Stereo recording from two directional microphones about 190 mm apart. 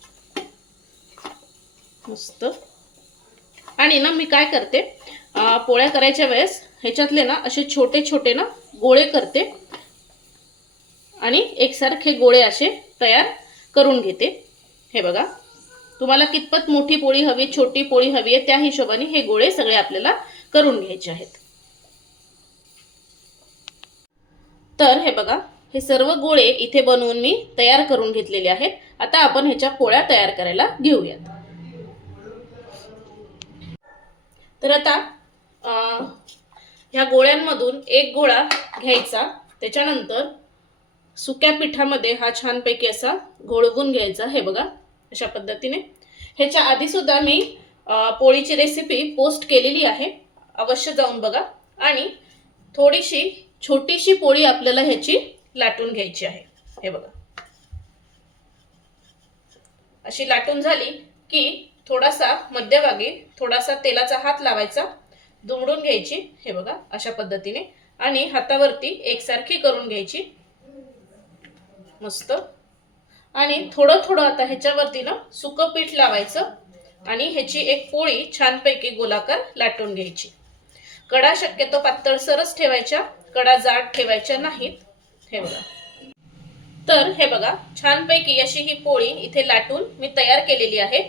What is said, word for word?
मस्त. आणि ना मी काय करते, पोळ्या करायच्या वेळेस ह्याच्यातले ना असे छोटे छोटे ना गोळे करते आणि एकसारखे गोळे असे तयार करून घेते. हे बघा, तुम्हाला कितपत मोठी पोळी हवी, छोटी पोळी हवी आहे, त्या हिशोबाने हे गोळे सगळे आपल्याला करून घ्यायचे आहेत. तर हे बघा, हे सर्व गोळे इथे बनवून मी तयार करून घेतलेले आहेत. आता आपण ह्याच्या पोळ्या तयार करायला घेऊयात. तर आता ह्या गोळ्यांमधून एक गोळा घ्यायचा, त्याच्यानंतर सुक्या पिठामध्ये हा छानपैकी असा घोळवून घ्यायचा. हे बघा, अशा पद्धतीने. ह्याच्या आधी सुद्धा मी पोळीची रेसिपी पोस्ट केलेली आहे, अवश्य जाऊन बघा. आणि थोडीशी छोटीशी पोळी आपल्याला ह्याची लाटून घ्यायची आहे. हे बघा, अशी लाटून झाली की थोडासा मध्यभागी थोडासा तेलाचा हात लावायचा, दुमडून घ्यायची. हे बघा, अशा पद्धतीने. आणि हातावरती एकसारखी करून घ्यायची. मस्त. आणि थोडं थोडं आता ह्याच्यावरती ना सुकं पीठ लावायचं आणि ह्याची एक पोळी छानपैकी गोलाकार लाटून घ्यायची. कडा शक्यतो पातळसरच ठेवायच्या, कडा जाड ठेवायच्या नाहीत. हे बघा. तर हे बघा, छानपैकी अशी ही पोळी इथे लाटून मी तयार केलेली आहे.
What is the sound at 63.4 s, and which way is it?
Speech, 50° left (ahead or behind).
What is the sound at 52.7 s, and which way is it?
Speech, 50° left (ahead or behind).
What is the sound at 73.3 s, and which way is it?
A woman's voice, 35° left (ahead or behind).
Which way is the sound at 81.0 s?
50° left (ahead or behind).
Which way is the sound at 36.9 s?
40° left (ahead or behind).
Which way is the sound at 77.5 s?
45° left (ahead or behind).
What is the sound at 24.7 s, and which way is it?
A woman's voice, 20° left (ahead or behind).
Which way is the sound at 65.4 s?
50° left (ahead or behind).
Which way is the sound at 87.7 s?
45° left (ahead or behind).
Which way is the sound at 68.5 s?
50° left (ahead or behind).